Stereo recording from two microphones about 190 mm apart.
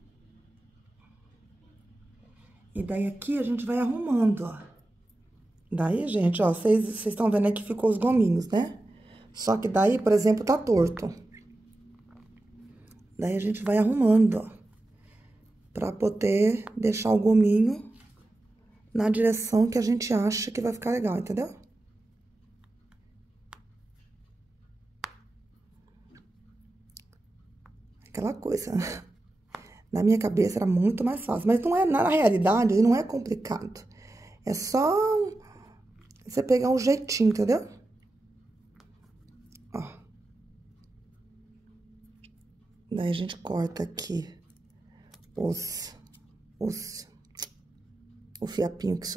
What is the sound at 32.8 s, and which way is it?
A woman's voice, 15° right (ahead or behind).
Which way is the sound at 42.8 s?
25° right (ahead or behind).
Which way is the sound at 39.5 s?
15° right (ahead or behind).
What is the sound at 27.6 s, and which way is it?
A woman's voice, 15° right (ahead or behind).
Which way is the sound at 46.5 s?
15° right (ahead or behind).